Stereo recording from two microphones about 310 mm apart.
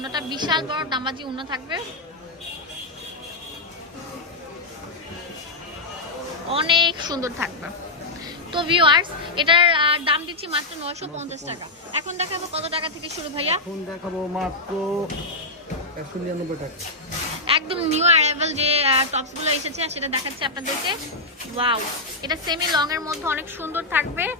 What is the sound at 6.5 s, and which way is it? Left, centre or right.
A woman's voice, centre.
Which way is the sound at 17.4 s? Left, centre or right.
Centre.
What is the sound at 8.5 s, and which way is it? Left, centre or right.
A woman's voice, centre.